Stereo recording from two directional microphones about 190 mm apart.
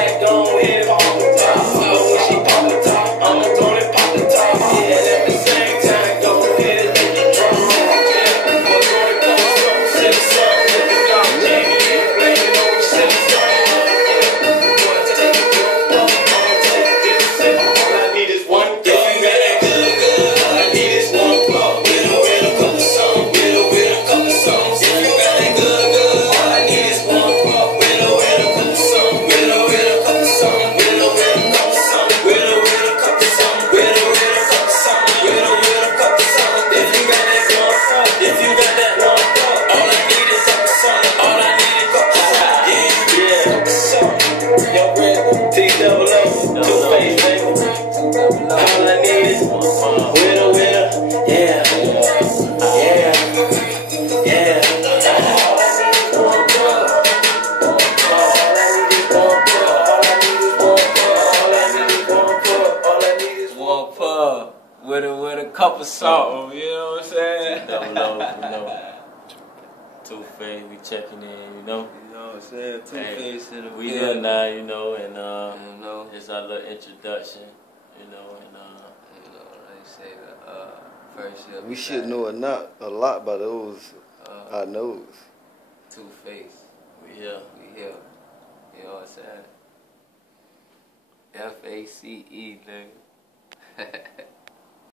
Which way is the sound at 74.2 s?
15° left (ahead or behind).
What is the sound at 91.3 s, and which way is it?
A man's voice, 10° right (ahead or behind).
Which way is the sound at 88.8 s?
10° right (ahead or behind).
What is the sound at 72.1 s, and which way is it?
Speech, 10° right (ahead or behind).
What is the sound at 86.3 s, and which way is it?
Speech, 10° right (ahead or behind).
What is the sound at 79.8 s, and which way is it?
A man's voice, 5° right (ahead or behind).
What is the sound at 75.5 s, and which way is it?
Speech, 10° right (ahead or behind).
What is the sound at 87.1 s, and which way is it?
Mantra, 10° left (ahead or behind).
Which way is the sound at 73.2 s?
5° right (ahead or behind).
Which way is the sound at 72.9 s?
15° left (ahead or behind).